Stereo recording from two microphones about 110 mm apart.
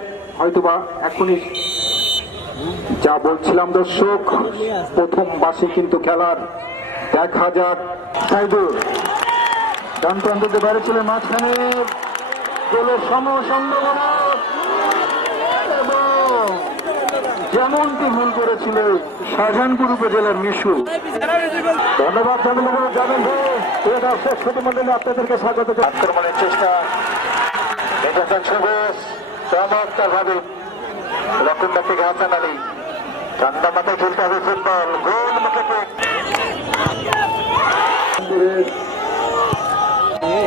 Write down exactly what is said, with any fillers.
হয়তোবা এখনই যা বলছিলাম দর্শক, প্রথম বাসে কিন্তু খেলার দেখা যাক। সাইদুর ডান প্রান্ততে বেড়েছিলেন, মাঝখানে গোলের সম্ভাবনা এবং যেমনটি ভুল করেছিল শাহজাহানপুর উপজেলার মিশু। ধন্যবাদ জানেন দর্শক প্রতিমন্ডলী, আপনাদেরকে স্বাগত। আক্রমণের চেষ্টা চমৎকার ভাবে লক্ষণটা থেকে হাসান আলী, ঠান্ডা মাথায় খেলতে হবে ফুটবল। গোল মুখে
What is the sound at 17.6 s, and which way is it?
A man's voice, 45° left (ahead or behind).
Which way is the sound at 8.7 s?
60° left (ahead or behind).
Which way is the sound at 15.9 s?
55° left (ahead or behind).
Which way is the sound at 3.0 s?
45° left (ahead or behind).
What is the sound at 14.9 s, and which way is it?
Crowd, 65° left (ahead or behind).